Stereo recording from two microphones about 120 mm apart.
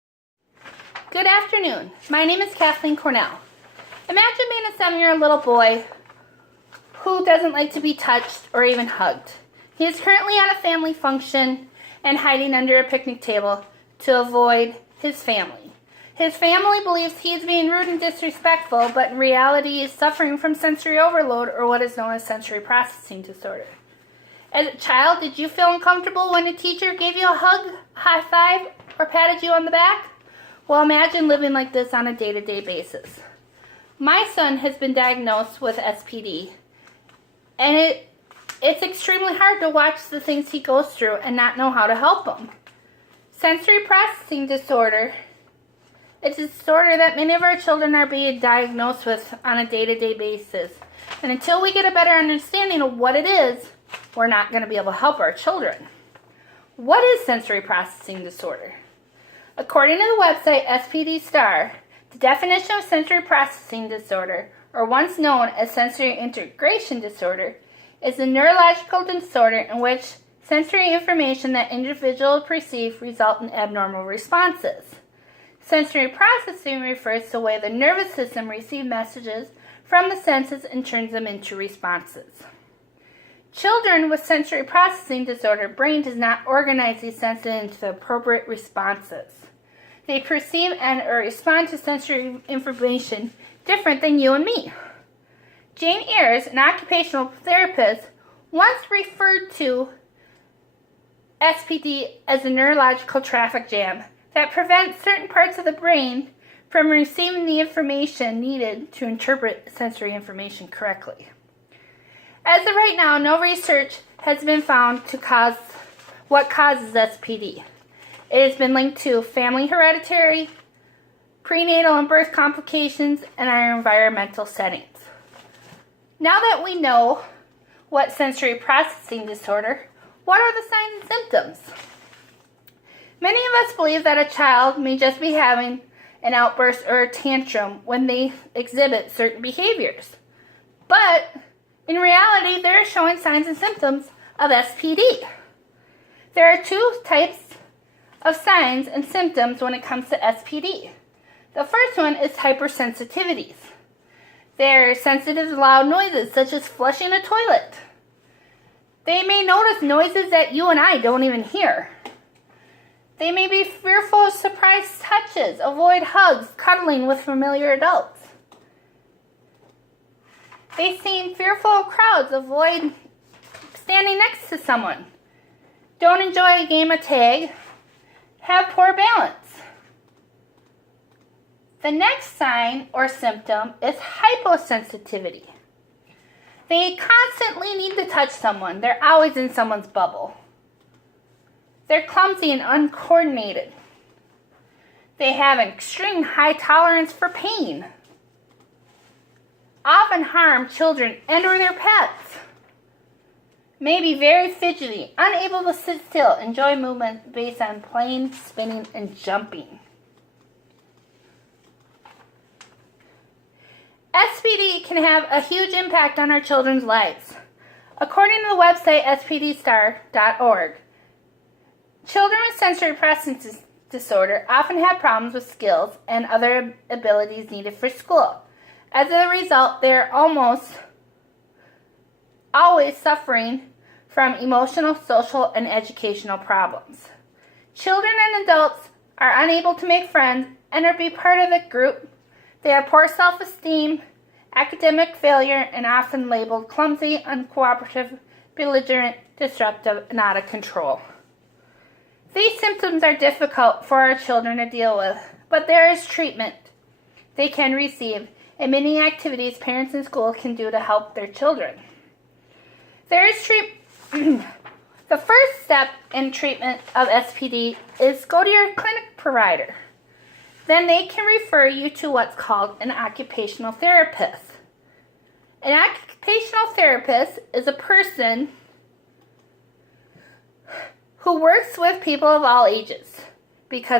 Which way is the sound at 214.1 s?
30° left (ahead or behind).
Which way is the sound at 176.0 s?
10° left (ahead or behind).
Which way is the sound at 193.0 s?
20° left (ahead or behind).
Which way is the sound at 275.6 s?
30° left (ahead or behind).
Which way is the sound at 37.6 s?
35° left (ahead or behind).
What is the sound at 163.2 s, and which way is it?
A woman's voice, 15° left (ahead or behind).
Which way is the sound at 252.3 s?
20° left (ahead or behind).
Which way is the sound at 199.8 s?
25° left (ahead or behind).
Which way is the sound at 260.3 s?
25° left (ahead or behind).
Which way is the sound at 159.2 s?
25° left (ahead or behind).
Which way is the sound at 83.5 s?
25° left (ahead or behind).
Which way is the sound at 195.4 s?
15° left (ahead or behind).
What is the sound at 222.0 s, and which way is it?
A woman's voice, 25° left (ahead or behind).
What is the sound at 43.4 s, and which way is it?
A woman's voice, 35° left (ahead or behind).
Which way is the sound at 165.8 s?
20° left (ahead or behind).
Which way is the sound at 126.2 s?
30° left (ahead or behind).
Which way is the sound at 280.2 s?
25° left (ahead or behind).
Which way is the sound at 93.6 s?
20° left (ahead or behind).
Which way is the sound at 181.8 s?
5° left (ahead or behind).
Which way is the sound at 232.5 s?
25° left (ahead or behind).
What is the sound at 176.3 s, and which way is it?
A woman's voice, 30° left (ahead or behind).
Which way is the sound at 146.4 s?
20° left (ahead or behind).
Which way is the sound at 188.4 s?
15° left (ahead or behind).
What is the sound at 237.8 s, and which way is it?
A woman's voice, 20° left (ahead or behind).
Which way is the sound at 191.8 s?
20° left (ahead or behind).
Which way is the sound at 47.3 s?
30° left (ahead or behind).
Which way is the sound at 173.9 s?
25° left (ahead or behind).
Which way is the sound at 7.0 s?
25° left (ahead or behind).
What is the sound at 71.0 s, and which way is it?
A woman's voice, 25° left (ahead or behind).